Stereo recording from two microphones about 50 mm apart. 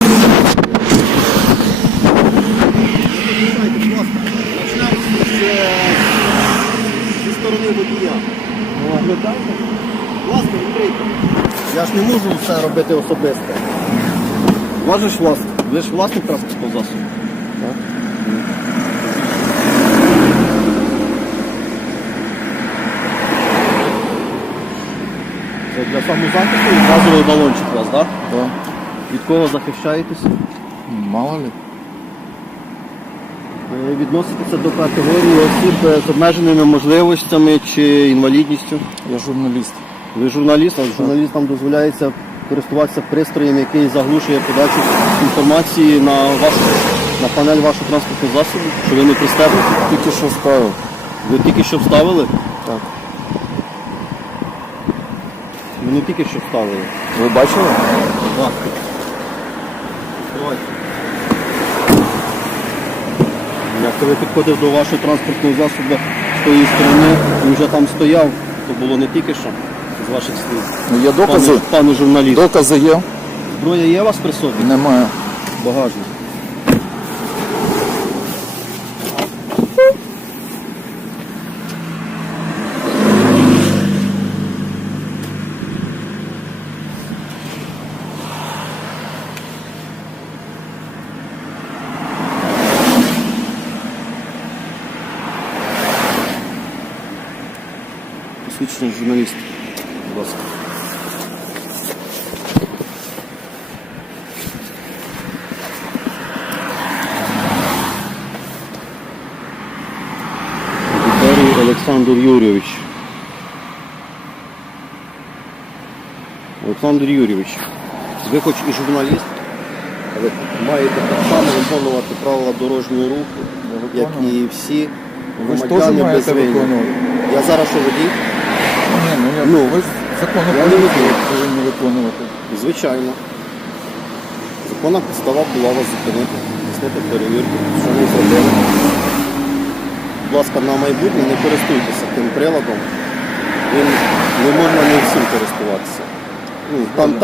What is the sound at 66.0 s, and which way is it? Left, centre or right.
Speech, left.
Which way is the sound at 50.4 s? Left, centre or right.
Right.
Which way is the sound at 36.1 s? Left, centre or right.
Left.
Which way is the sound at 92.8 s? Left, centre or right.
Centre.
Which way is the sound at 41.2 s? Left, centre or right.
Centre.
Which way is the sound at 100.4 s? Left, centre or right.
Right.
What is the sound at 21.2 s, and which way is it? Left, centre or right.
Vehicle, left.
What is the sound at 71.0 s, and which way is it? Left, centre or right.
Speech, centre.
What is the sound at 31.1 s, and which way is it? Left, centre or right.
Speech, centre.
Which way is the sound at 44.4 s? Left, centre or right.
Left.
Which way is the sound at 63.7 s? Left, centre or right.
Left.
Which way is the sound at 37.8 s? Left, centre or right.
Centre.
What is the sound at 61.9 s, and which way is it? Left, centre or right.
Vehicle, right.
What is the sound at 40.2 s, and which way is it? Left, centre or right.
Speech, left.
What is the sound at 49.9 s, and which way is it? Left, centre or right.
Speech, centre.